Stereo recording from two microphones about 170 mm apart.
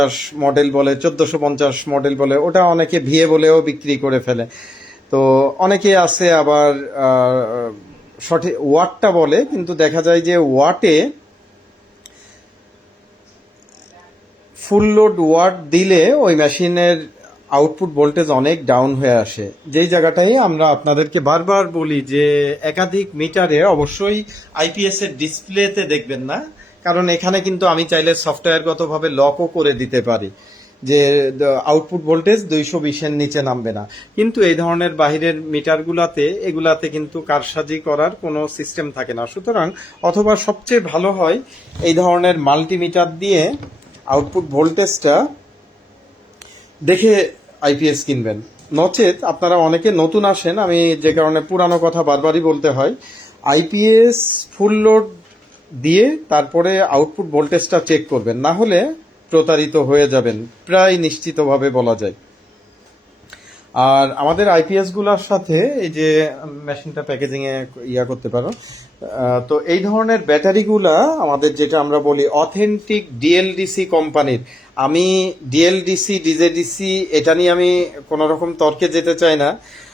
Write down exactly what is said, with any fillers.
Model বলে, চোদ্দোশো পঞ্চাশ মডেল বলে, ওটা অনেকে ভিএ বলেও বিক্রি করে ফেলে। তো অনেকে আছে আবার সঠিক ওয়াটটা বলে, কিন্তু দেখা যায় যে ওয়াটে ফুল লোড ওয়াট দিলে ওই মেশিনের আউটপুট ভোল্টেজ অনেক ডাউন হয়ে আসে। যেই জায়গাটাই আমরা আপনাদেরকে বারবার বলি যে একাধিক মিটারে অবশ্যই আইপিএস এর ডিসপ্লেতে দেখবেন না, কারণ এখানে কিন্তু আমি চাইলে সফটওয়্যারগতভাবে লকও করে দিতে পারি যে আউটপুট ভোল্টেজ দুইশো বিশের নিচে নামবে না। কিন্তু এই ধরনের বাহিরের মিটারগুলাতে এগুলাতে কিন্তু কারসাজি করার কোনো সিস্টেম থাকে না। সুতরাং অথবা সবচেয়ে ভালো হয় এই ধরনের মাল্টিমিটার দিয়ে আউটপুট ভোল্টেজটা দেখে আইপিএস কিনবেন। নচেত আপনারা অনেকে নতুন আসেন, আমি যে কারণে পুরানো কথা বারবারই বলতে হয়, আইপিএস ফুল লোড দিয়ে তারপরে আউটপুট ভোল্টেজটা চেক করবেন, না হলে প্রতারিত হয়ে যাবেন, প্রায় নিশ্চিতভাবে বলা যায়। আর আমাদের আইপিএস গুলার সাথে এই যে মেশিনটা প্যাকেজিং এ ইয়া করতে পারো, তো এই ধরনের ব্যাটারিগুলা আমাদের যেটা আমরা বলি অথেন্টিক ডিএলডিসি কোম্পানির। আমি ডিএলডিসি ডিজেডিসি এটা নিয়ে আমি কোনো রকম তর্কে যেতে চাই না।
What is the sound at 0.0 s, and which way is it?
A man's voice, centre (ahead or behind).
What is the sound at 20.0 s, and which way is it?
Speech, 20° right (ahead or behind).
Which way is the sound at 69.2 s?
5° right (ahead or behind).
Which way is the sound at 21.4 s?
Centre (ahead or behind).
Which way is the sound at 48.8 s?
10° right (ahead or behind).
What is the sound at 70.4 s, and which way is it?
Speech, 20° right (ahead or behind).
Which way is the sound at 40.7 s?
10° left (ahead or behind).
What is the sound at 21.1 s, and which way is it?
Speech, 20° right (ahead or behind).